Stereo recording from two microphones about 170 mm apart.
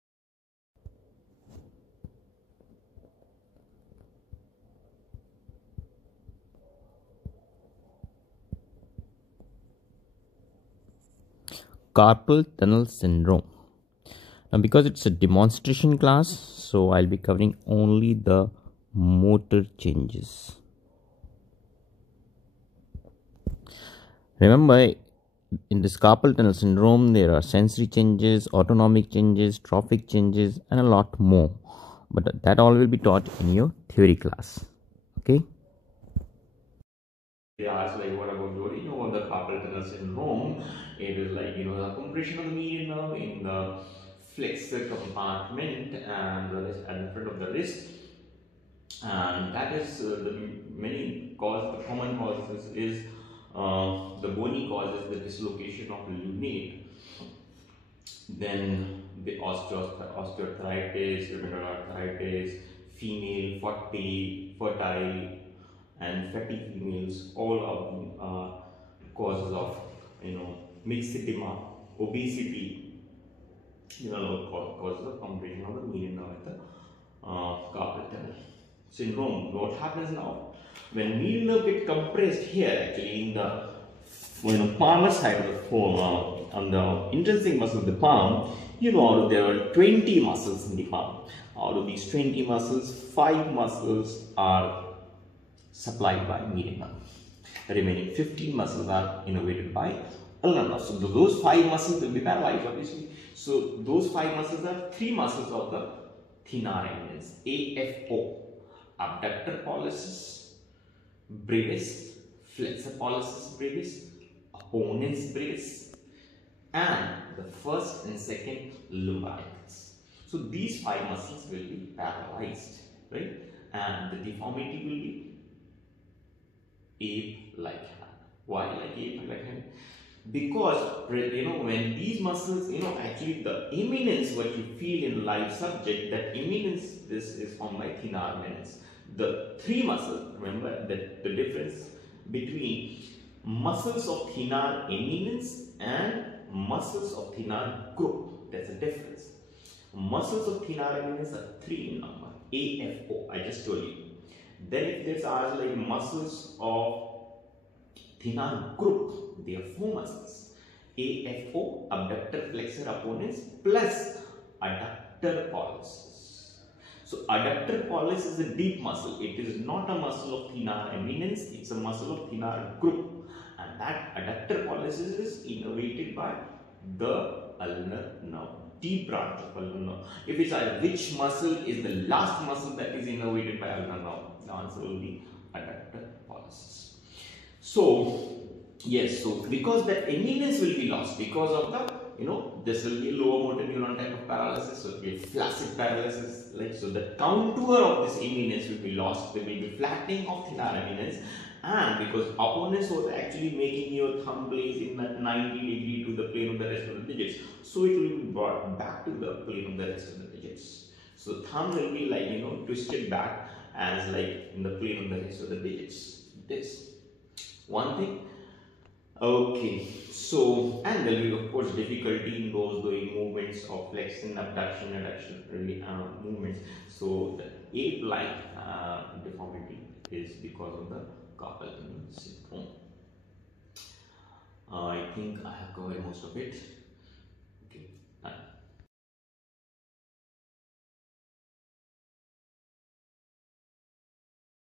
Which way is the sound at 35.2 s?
15° left (ahead or behind).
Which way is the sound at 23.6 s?
25° left (ahead or behind).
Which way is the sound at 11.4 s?
30° left (ahead or behind).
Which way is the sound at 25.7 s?
25° left (ahead or behind).